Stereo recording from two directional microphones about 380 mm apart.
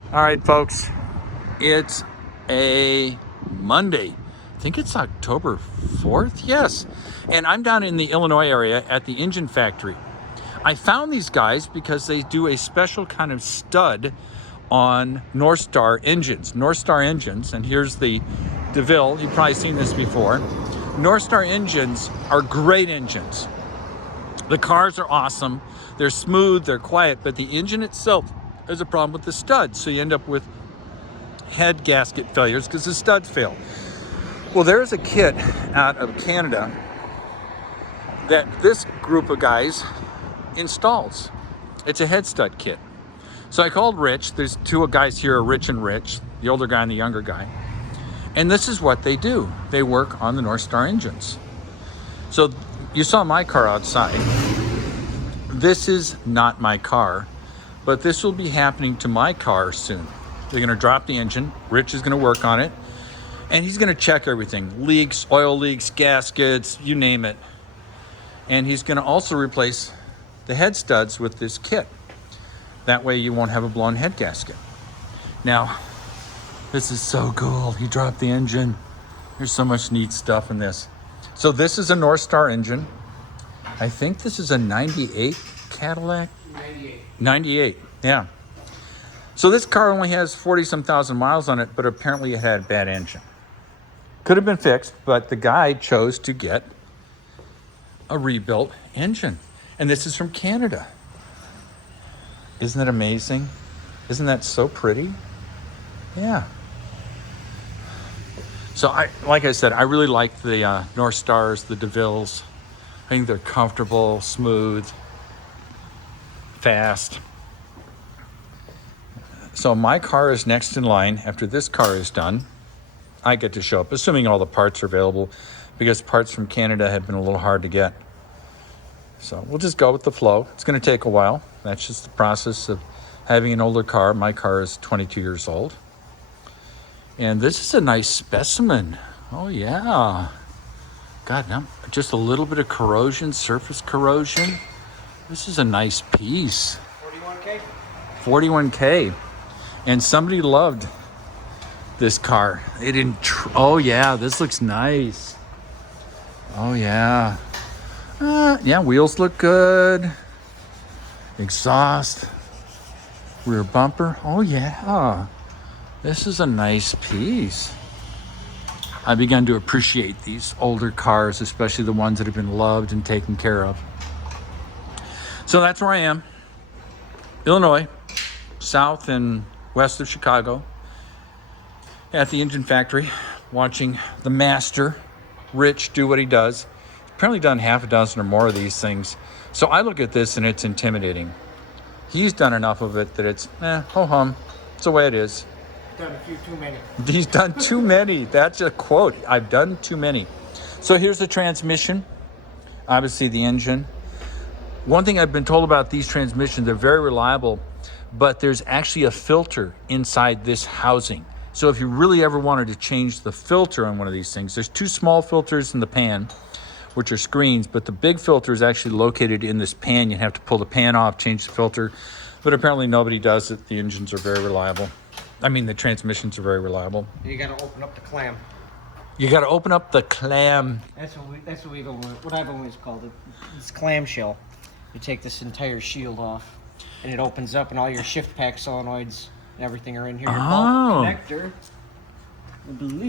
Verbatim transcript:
All right, folks, it's a Monday. I think it's October fourth, yes. And I'm down in the Illinois area at the engine factory. I found these guys because they do a special kind of stud on Northstar engines. Northstar engines, and here's the DeVille, you've probably seen this before. Northstar engines are great engines. The cars are awesome, they're smooth, they're quiet, but the engine itself has a problem with the studs, so you end up with head gasket failures because the studs fail. Well, there's a kit out of Canada that this group of guys installs. It's a head stud kit. So I called Rich. There's two guys here, Rich and Rich, the older guy and the younger guy. And this is what they do. They work on the Northstar engines. So you saw my car outside. This is not my car, but this will be happening to my car soon. They're gonna drop the engine. Rich is gonna work on it. And he's gonna check everything. Leaks, oil leaks, gaskets, you name it. And he's gonna also replace the head studs with this kit. That way you won't have a blown head gasket. Now, this is so cool. He dropped the engine. There's so much neat stuff in this. So this is a Northstar engine. I think this is a ninety-eight Cadillac. ninety-eight. ninety-eight, yeah. So this car only has forty some thousand miles on it, but apparently it had a bad engine. Could have been fixed, but the guy chose to get a rebuilt engine. And this is from Canada. Isn't that amazing? Isn't that so pretty? Yeah. So I, like I said, I really like the uh, Northstars, the DeVilles. I think they're comfortable, smooth, fast. So my car is next in line. After this car is done, I get to show up, assuming all the parts are available, because parts from Canada have been a little hard to get. So we'll just go with the flow. It's going to take a while. That's just the process of having an older car. My car is twenty-two years old. And this is a nice specimen. Oh yeah. God, no, just a little bit of corrosion, surface corrosion. This is a nice piece. forty-one K? forty-one K. And somebody loved this car. They didn't, tr oh yeah, this looks nice. Oh yeah. Uh, yeah, wheels look good. Exhaust. Rear bumper. Oh yeah. This is a nice piece. I begun to appreciate these older cars, especially the ones that have been loved and taken care of. So that's where I am. Illinois, south and west of Chicago, at the engine factory, watching the master, Rich, do what he does. He's apparently done half a dozen or more of these things. So I look at this and it's intimidating. He's done enough of it that it's, eh, ho-hum. It's the way it is. Done a few too many. He's done too many. That's a quote. I've done too many. So here's the transmission. Obviously the engine. One thing I've been told about these transmissions, they're very reliable, but there's actually a filter inside this housing. So if you really ever wanted to change the filter on one of these things, there's two small filters in the pan, which are screens, but the big filter is actually located in this pan. You have to pull the pan off, change the filter, but apparently nobody does it. The engines are very reliable. I mean, the transmissions are very reliable. You got to open up the clam. You got to open up the clam. That's what we. That's what we've always, what I've always called it. It's clamshell. You take this entire shield off, and it opens up, and all your shift pack solenoids and everything are in here. Your oh. Bulk connector. I believe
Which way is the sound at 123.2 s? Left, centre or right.
Centre.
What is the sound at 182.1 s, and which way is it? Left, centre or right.
Speech, centre.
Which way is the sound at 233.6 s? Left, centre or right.
Left.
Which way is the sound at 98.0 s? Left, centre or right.
Centre.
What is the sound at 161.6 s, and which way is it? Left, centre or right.
Speech, centre.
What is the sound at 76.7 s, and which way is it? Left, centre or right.
Speech, centre.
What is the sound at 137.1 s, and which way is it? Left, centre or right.
Speech, centre.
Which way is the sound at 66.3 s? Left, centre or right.
Centre.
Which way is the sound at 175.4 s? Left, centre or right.
Centre.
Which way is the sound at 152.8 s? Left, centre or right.
Left.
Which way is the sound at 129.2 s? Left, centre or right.
Centre.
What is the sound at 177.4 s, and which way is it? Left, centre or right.
A man's voice, centre.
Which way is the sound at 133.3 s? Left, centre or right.
Centre.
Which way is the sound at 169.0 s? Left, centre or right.
Centre.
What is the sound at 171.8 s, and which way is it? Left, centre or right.
Speech, centre.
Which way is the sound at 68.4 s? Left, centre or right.
Centre.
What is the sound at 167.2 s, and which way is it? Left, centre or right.
Speech, left.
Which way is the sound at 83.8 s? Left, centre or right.
Centre.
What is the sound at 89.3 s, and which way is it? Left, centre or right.
Speech, centre.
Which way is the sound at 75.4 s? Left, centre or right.
Centre.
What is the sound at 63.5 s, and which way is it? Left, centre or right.
Speech, centre.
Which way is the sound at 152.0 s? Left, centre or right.
Centre.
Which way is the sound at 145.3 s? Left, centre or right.
Centre.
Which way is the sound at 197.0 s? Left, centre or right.
Centre.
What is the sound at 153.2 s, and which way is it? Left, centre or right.
Speech, centre.